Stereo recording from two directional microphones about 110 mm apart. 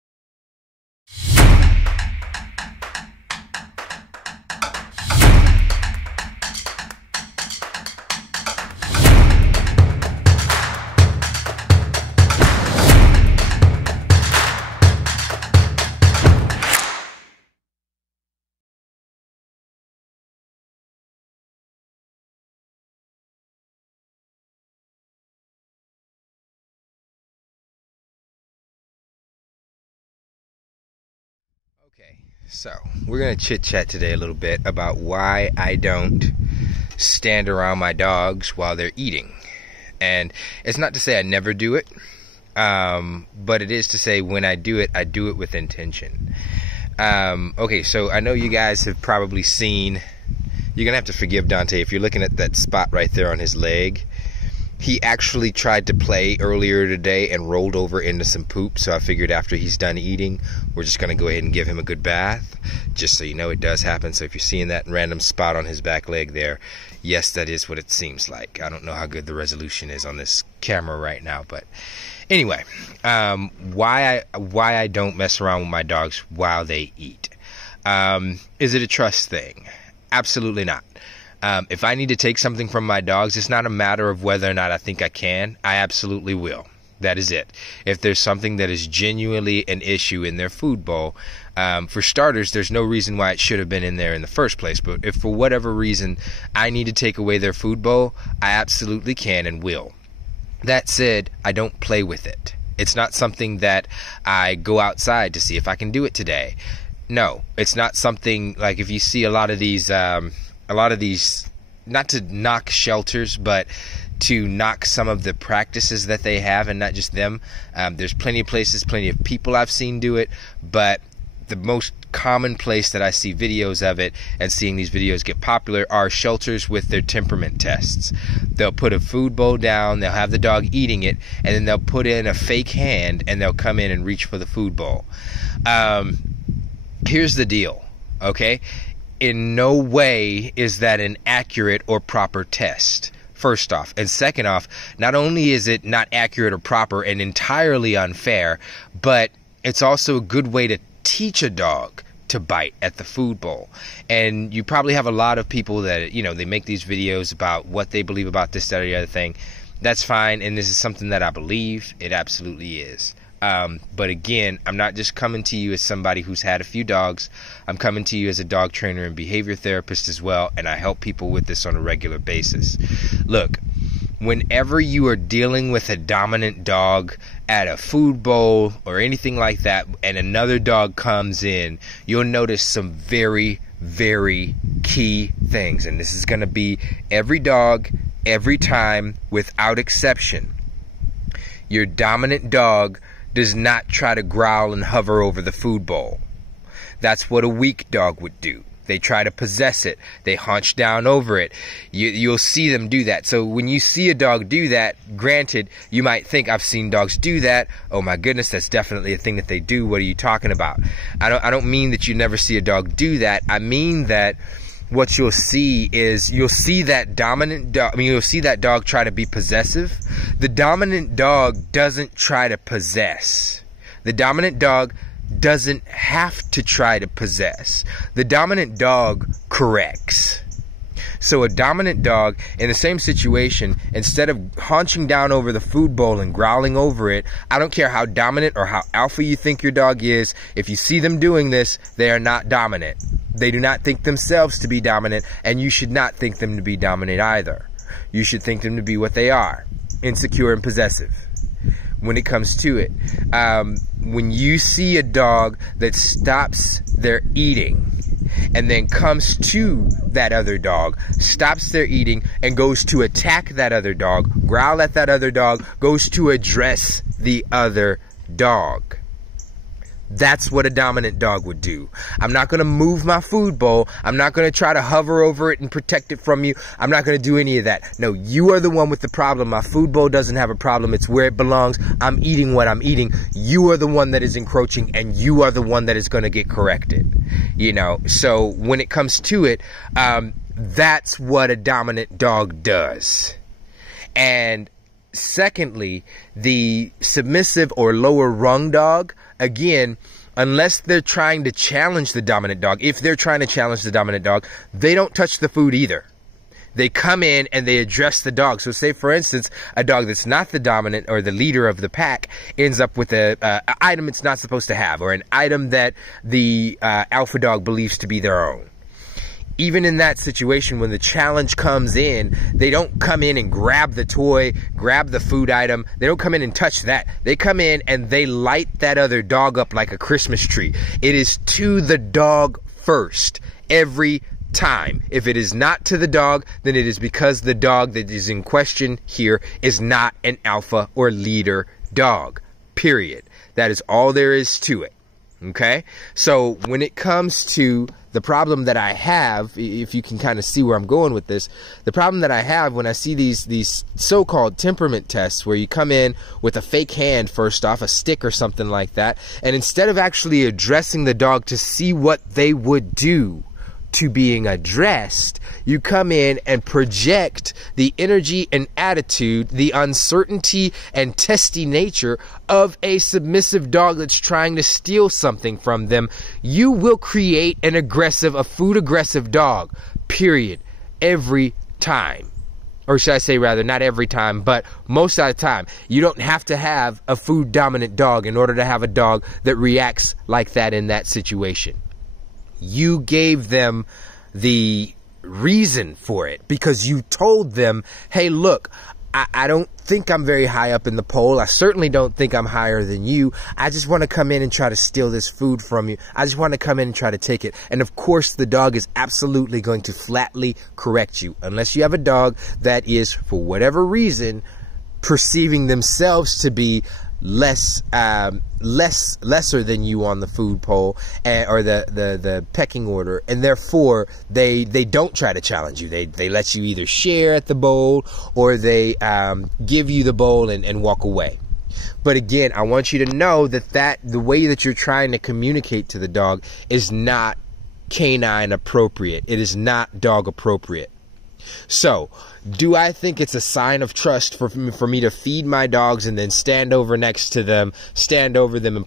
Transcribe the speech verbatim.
Okay, so we're going to chit-chat today a little bit about why I don't stand around my dogs while they're eating. And it's not to say I never do it, um, but it is to say when I do it, I do it with intention. Um, okay, so I know you guys have probably seen, you're going to have to forgive Dante if you're looking at that spot right there on his leg. He actually tried to play earlier today and rolled over into some poop, so I figured after he's done eating, we're just going to go ahead and give him a good bath, just so you know it does happen. So if you're seeing that random spot on his back leg there, yes, that is what it seems like. I don't know how good the resolution is on this camera right now, but anyway, um, why I, why I don't mess around with my dogs while they eat. Um, is it a trust thing? Absolutely not. Um, if I need to take something from my dogs, it's not a matter of whether or not I think I can. I absolutely will. That is it. If there's something that is genuinely an issue in their food bowl, um, for starters, there's no reason why it should have been in there in the first place. But if for whatever reason I need to take away their food bowl, I absolutely can and will. That said, I don't play with it. It's not something that I go outside to see if I can do it today. No, it's not something like if you see a lot of these... Um, A lot of these, not to knock shelters, but to knock some of the practices that they have, and not just them. Um, there's plenty of places, plenty of people I've seen do it, but the most common place that I see videos of it and seeing these videos get popular are shelters with their temperament tests. They'll put a food bowl down, they'll have the dog eating it, and then they'll put in a fake hand and they'll come in and reach for the food bowl. Um, here's the deal, okay? In no way is that an accurate or proper test, first off. And second off, not only is it not accurate or proper and entirely unfair, but it's also a good way to teach a dog to bite at the food bowl. And you probably have a lot of people that, you know, they make these videos about what they believe about this, that, or the other thing. That's fine, and this is something that I believe. It absolutely is. Um, but again, I'm not just coming to you as somebody who's had a few dogs. I'm coming to you as a dog trainer and behavior therapist as well, and I help people with this on a regular basis. Look, whenever you are dealing with a dominant dog at a food bowl or anything like that, and another dog comes in, you'll notice some very, very key things. And this is going to be every dog, every time, without exception. Your dominant dog does not try to growl and hover over the food bowl. That's what a weak dog would do. They try to possess it. They hunch down over it. You, you'll see them do that. So when you see a dog do that, granted, you might think, I've seen dogs do that. Oh my goodness, that's definitely a thing that they do. What are you talking about? I don't, I don't mean that you never see a dog do that. I mean that what you'll see is you'll see that dominant dog, I mean, you'll see that dog try to be possessive. The dominant dog doesn't try to possess. The dominant dog doesn't have to try to possess. The dominant dog corrects. So a dominant dog in the same situation, instead of haunching down over the food bowl and growling over it, I don't care how dominant or how alpha you think your dog is, if you see them doing this, they are not dominant. They do not think themselves to be dominant, and you should not think them to be dominant either. You should think them to be what they are, insecure and possessive. When it comes to it, um, when you see a dog that stops their eating and then comes to that other dog, stops their eating and goes to attack that other dog, growl at that other dog, goes to address the other dog. That's what a dominant dog would do. I'm not going to move my food bowl. I'm not going to try to hover over it and protect it from you. I'm not going to do any of that. No, you are the one with the problem. My food bowl doesn't have a problem. It's where it belongs. I'm eating what I'm eating. You are the one that is encroaching, and you are the one that is going to get corrected. You know, so when it comes to it, um, that's what a dominant dog does. And secondly, the submissive or lower rung dog, again, unless they're trying to challenge the dominant dog, if they're trying to challenge the dominant dog, they don't touch the food either. They come in and they address the dog. So say, for instance, a dog that's not the dominant or the leader of the pack ends up with a, uh, an item it's not supposed to have, or an item that the uh, alpha dog believes to be their own. Even in that situation, when the challenge comes in, they don't come in and grab the toy, grab the food item. They don't come in and touch that. They come in and they light that other dog up like a Christmas tree. It is to the dog first, every time. If it is not to the dog, then it is because the dog that is in question here is not an alpha or leader dog. Period. That is all there is to it. Okay? So when it comes to the problem that I have, if you can kind of see where I'm going with this, the problem that I have when I see these these so-called temperament tests where you come in with a fake hand, first off, a stick or something like that, and instead of actually addressing the dog to see what they would do to being addressed, you come in and project the energy and attitude, the uncertainty and testy nature of a submissive dog that's trying to steal something from them. You will create an aggressive, a food aggressive dog, period, every time. Or should I say rather, not every time, but most of the time. You don't have to have a food dominant dog in order to have a dog that reacts like that in that situation. You gave them the reason for it because you told them, hey, look, I, I don't think I'm very high up in the poll. I certainly don't think I'm higher than you. I just want to come in and try to steal this food from you. I just want to come in and try to take it. And of course, the dog is absolutely going to flatly correct you. Unless you have a dog that is, for whatever reason, perceiving themselves to be less um less lesser than you on the food poll and or the the the pecking order, and therefore they they don't try to challenge you. They they let you either share at the bowl or they um give you the bowl and, and walk away. But again, I want you to know that that the way that you're trying to communicate to the dog is not canine appropriate. It is not dog appropriate. So, do I think it's a sign of trust for, for me to feed my dogs and then stand over next to them, stand over them and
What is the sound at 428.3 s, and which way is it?
Speech, 30° right (ahead or behind).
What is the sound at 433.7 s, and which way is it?
Speech, 20° left (ahead or behind).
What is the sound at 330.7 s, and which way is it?
Speech, 10° right (ahead or behind).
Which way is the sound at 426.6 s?
50° right (ahead or behind).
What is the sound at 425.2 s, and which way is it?
Speech, 35° right (ahead or behind).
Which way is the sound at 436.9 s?
55° left (ahead or behind).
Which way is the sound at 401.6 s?
15° right (ahead or behind).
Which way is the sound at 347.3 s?
25° left (ahead or behind).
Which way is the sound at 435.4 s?
45° left (ahead or behind).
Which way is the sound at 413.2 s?
15° right (ahead or behind).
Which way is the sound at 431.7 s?
35° right (ahead or behind).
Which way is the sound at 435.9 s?
30° left (ahead or behind).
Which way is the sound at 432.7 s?
5° right (ahead or behind).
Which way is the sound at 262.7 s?
25° right (ahead or behind).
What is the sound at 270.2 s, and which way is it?
Speech, 20° right (ahead or behind).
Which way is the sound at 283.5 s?
20° right (ahead or behind).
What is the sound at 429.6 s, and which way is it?
Speech, 50° right (ahead or behind).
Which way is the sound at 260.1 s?
20° right (ahead or behind).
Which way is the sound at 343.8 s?
20° right (ahead or behind).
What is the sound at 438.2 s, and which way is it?
Speech, 50° left (ahead or behind).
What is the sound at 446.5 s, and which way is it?
Speech, 50° left (ahead or behind).